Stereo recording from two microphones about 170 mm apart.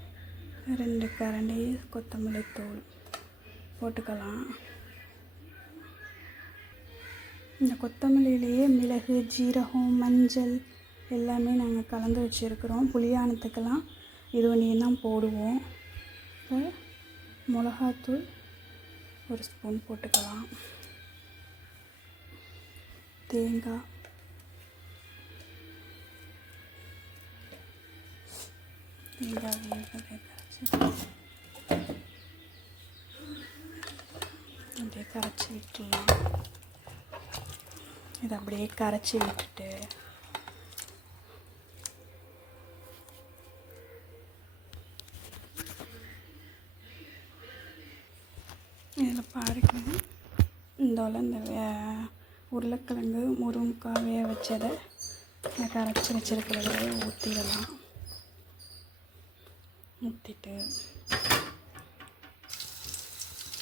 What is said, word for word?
ரெண்டு கரண்டி கொத்தமல்லி தூள் போட்டுக்கலாம். இந்த கொத்தமல்லியிலேயே மிளகு, ஜீரகம், மஞ்சள் எல்லாமே நாங்கள் கலந்து வச்சுருக்கிறோம். புளியானத்துக்கெல்லாம் இது ஒன்றையும் தான் போடுவோம். இப்போ மிளகாத்தூள் ஒரு ஸ்பூன் போட்டுக்கலாம். தேங்காய், தேங்காய் கரைச்சி அப்படியே கரைச்சி விட்டுடலாம். இதை அப்படியே கரைச்சி விட்டுட்டு இதில் பாருங்க, இந்த இந்த உருளைக்கிழங்கு, முருங்கைக்காய் வேக வச்சதை கரைச்சி வச்சுருக்கிறத ஊற்றிடலாம். ஊற்றிட்டு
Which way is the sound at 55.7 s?
5° left (ahead or behind).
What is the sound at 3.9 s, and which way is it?
Speech, 10° right (ahead or behind).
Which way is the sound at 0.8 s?
10° right (ahead or behind).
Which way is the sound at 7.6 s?
10° right (ahead or behind).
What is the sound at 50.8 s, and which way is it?
Speech, centre (ahead or behind).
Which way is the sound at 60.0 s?
5° right (ahead or behind).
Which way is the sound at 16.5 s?
25° right (ahead or behind).